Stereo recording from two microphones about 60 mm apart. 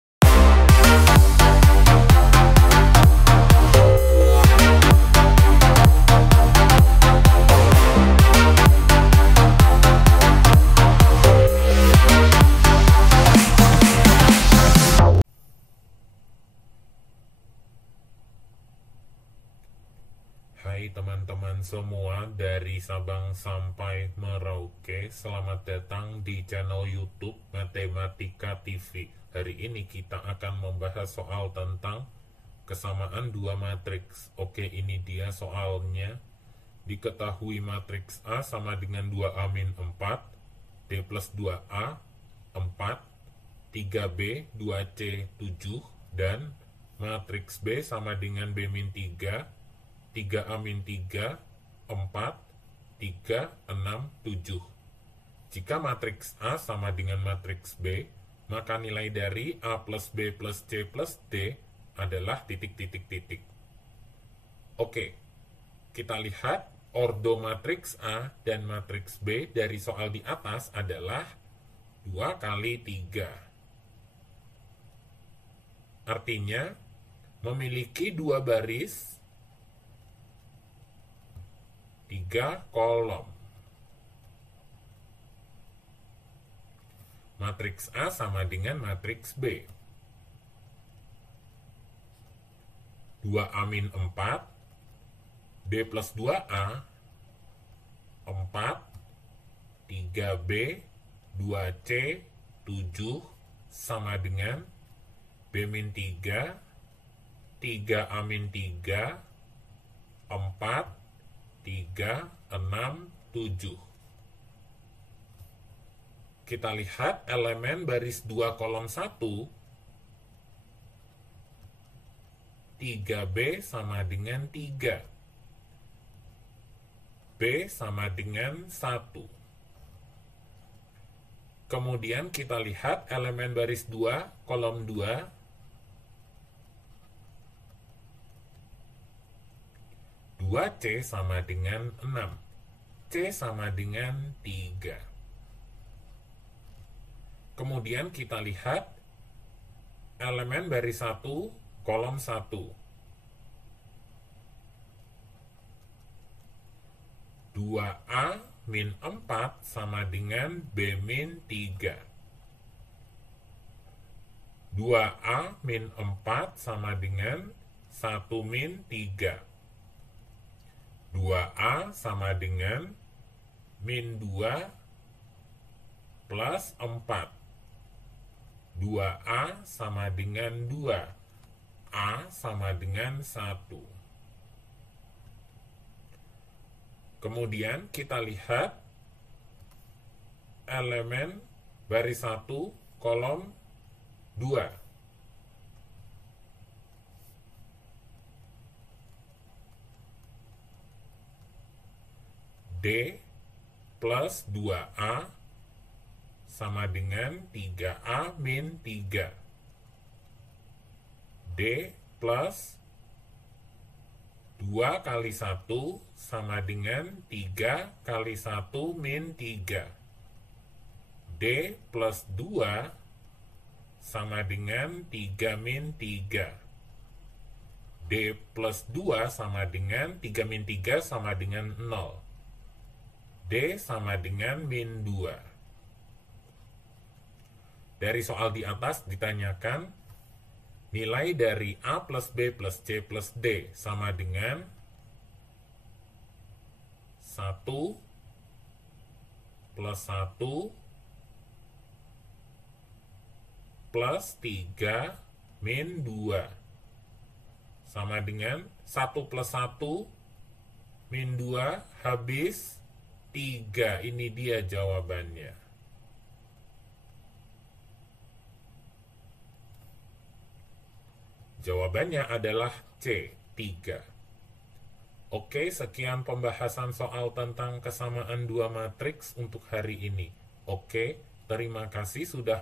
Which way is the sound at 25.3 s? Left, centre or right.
Centre.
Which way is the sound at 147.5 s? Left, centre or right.
Centre.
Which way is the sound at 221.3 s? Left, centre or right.
Centre.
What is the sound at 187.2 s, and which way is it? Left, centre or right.
Speech, centre.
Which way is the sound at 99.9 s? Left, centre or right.
Centre.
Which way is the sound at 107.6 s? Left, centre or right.
Centre.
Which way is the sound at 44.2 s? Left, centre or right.
Centre.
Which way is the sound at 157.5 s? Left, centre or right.
Centre.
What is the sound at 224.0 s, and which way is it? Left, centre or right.
Speech, centre.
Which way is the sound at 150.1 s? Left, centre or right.
Centre.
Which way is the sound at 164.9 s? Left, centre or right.
Centre.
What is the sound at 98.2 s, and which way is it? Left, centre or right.
Speech, centre.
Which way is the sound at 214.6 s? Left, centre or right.
Centre.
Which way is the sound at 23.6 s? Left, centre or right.
Centre.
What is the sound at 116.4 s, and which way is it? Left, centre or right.
Speech, centre.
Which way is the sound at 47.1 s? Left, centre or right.
Centre.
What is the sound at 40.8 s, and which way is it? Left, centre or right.
Speech, centre.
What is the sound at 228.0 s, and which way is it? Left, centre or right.
Speech, centre.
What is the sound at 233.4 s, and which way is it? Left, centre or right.
Speech, centre.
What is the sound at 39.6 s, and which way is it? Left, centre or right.
Speech, centre.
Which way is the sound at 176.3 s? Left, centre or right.
Centre.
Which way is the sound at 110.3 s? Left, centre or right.
Centre.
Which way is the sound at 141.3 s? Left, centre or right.
Centre.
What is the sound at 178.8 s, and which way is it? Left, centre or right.
Speech, centre.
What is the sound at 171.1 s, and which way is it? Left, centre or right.
Speech, centre.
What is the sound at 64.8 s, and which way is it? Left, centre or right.
Speech, centre.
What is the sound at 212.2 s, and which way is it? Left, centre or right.
Speech, centre.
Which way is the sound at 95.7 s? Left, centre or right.
Centre.